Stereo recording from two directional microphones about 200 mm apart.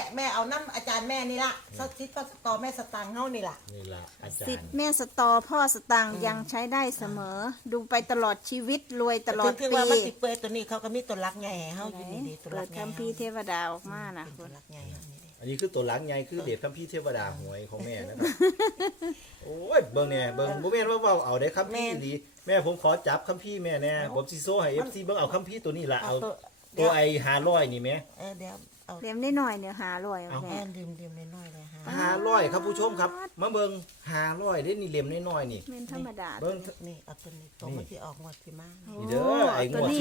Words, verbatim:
แม่เอาน้ำอาจารย์แม่นี่ละซิดพ่อสตอแม่สตังเฮานี่ละนี่ละอาจารย์ซิดแม่สตอพ่อสตังยังใช้ได้เสมอดูไปตลอดชีวิตรวยตลอดปีคือว่ามันติดเปยตัวนี้เขาก็มีตัวรักใหญ่เฮาอยู่นี่ตัวรักใหญ่คัมภีร์เทวดาออกมานะตัวรักใหญ่อันนี้คือตัวรักใหญ่คือเด็ดคัมภีร์เทวดาหวยของแม่นะครับโอ้ยเบิ่งเนี่ยเบิ่งบ่แม่นว่าเว้าเอาได้คัมภีร์ดีแม่ผมขอจับคัมภีร์แม่แน่ผมสิโซ่ให้ เอฟ ซี เบิ่งเอาคัมภีร์ตัวนี้ล่ะเอาตัวไอ้ห้าร้อยนี่แม่เออเดี๋ยวเอาเล่มได้หน่อยเดี๋ยวห้าร้อยเอาแม่ดื่มดื่มน้อยๆเลยห้าร้อยครับผู้ชมครับมาเบิ่งห้าร้อยได้นี่เล่มน้อยๆนี่แม่นธรรมดาเบิ่งนี่เอาตัวนี้ตัวมันสิออกงวดสิมานี่เด้อไอ้งวด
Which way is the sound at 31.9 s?
60° left (ahead or behind).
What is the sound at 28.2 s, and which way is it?
Speech, 10° left (ahead or behind).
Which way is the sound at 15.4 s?
60° left (ahead or behind).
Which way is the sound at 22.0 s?
60° left (ahead or behind).